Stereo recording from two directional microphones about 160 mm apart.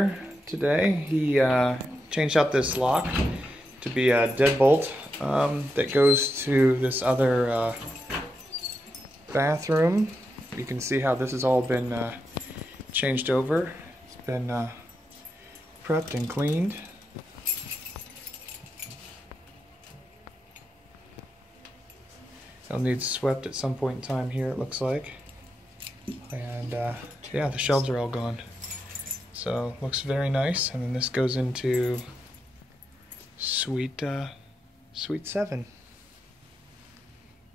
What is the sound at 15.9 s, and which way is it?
Speech, 15° right (ahead or behind).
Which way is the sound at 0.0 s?
5° right (ahead or behind).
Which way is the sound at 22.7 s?
10° right (ahead or behind).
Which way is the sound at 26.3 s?
10° right (ahead or behind).